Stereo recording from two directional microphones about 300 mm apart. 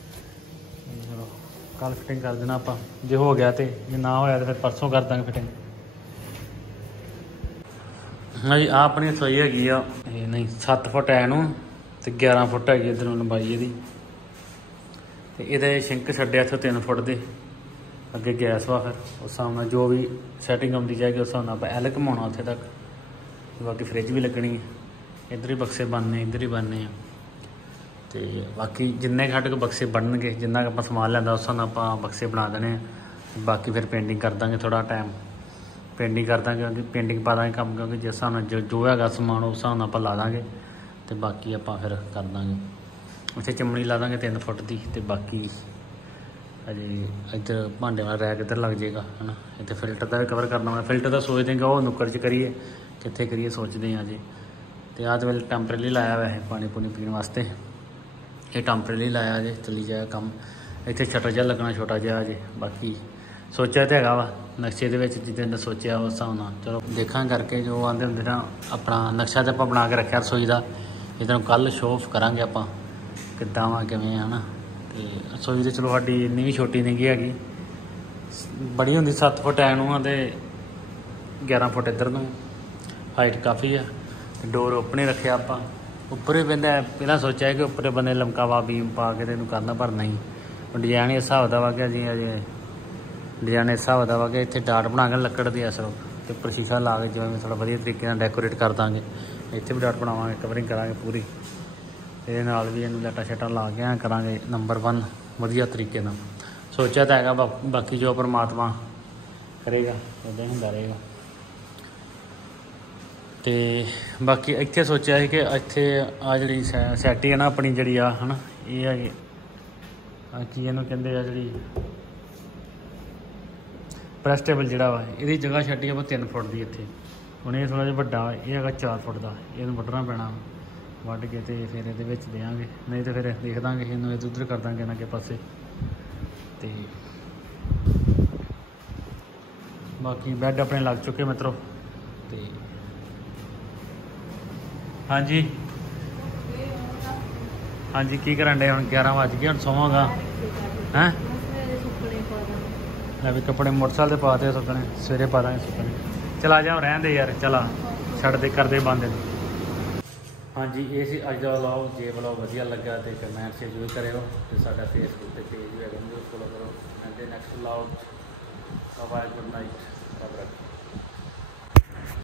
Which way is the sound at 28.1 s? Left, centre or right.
Centre.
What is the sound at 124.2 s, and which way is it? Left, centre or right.
A man's voice, centre.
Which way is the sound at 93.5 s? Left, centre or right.
Centre.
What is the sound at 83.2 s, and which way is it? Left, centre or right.
Speech, centre.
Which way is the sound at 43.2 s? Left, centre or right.
Centre.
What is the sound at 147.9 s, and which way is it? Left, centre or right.
Speech, centre.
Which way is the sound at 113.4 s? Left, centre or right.
Centre.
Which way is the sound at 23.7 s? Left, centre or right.
Centre.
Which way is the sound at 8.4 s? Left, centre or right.
Centre.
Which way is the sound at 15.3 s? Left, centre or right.
Centre.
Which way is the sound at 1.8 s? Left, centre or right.
Centre.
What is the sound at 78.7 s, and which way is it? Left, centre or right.
A man's voice, centre.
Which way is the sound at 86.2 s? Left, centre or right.
Centre.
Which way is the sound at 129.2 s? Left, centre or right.
Centre.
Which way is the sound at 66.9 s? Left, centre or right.
Centre.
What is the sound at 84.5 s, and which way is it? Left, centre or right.
A man's voice, centre.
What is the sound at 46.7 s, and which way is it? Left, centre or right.
A man's voice, centre.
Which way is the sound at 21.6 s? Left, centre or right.
Centre.